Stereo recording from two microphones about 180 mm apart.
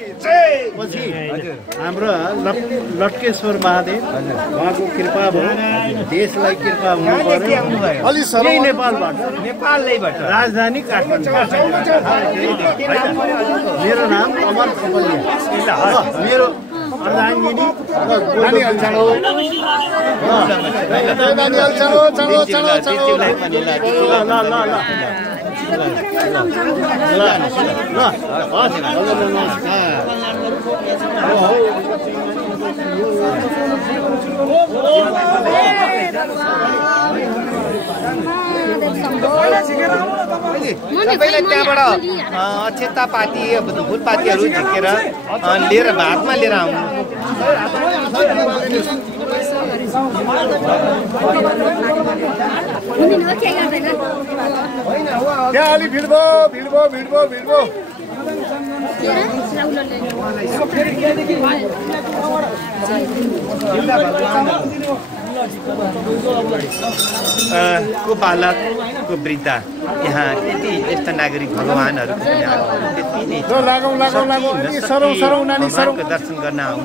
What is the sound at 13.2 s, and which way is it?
Speech, 10° left (ahead or behind).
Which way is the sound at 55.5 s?
10° right (ahead or behind).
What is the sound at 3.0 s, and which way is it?
Speech, 10° right (ahead or behind).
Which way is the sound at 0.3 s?
Centre (ahead or behind).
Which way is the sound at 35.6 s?
10° left (ahead or behind).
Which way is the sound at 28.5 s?
30° right (ahead or behind).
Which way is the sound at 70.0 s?
Centre (ahead or behind).